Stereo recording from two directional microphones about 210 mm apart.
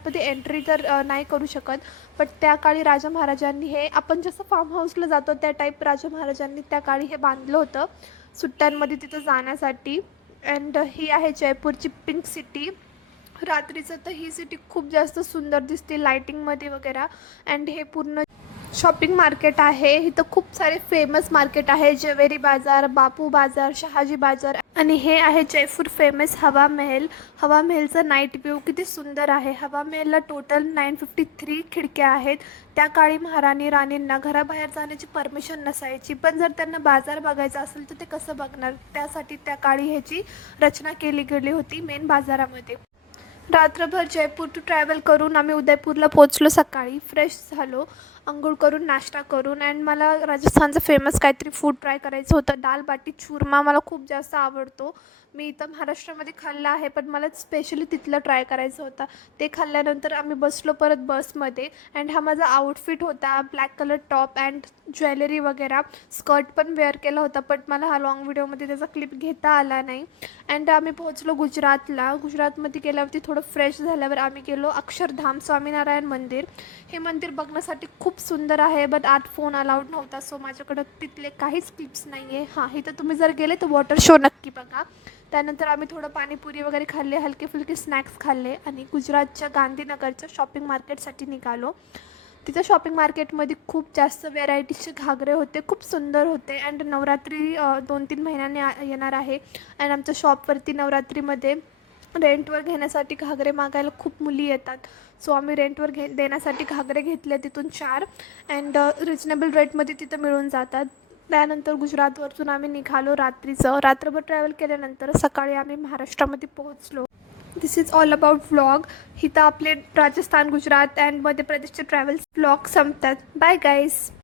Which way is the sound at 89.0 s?
35° left (ahead or behind).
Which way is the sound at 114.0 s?
50° left (ahead or behind).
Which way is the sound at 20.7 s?
35° left (ahead or behind).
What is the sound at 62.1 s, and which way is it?
A woman's voice, 40° left (ahead or behind).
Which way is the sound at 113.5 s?
Centre (ahead or behind).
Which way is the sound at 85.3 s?
40° left (ahead or behind).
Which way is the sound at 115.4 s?
50° left (ahead or behind).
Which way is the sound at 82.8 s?
40° left (ahead or behind).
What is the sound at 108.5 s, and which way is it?
A woman's voice, 40° left (ahead or behind).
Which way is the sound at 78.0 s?
40° left (ahead or behind).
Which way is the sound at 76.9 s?
40° left (ahead or behind).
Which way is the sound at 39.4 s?
50° left (ahead or behind).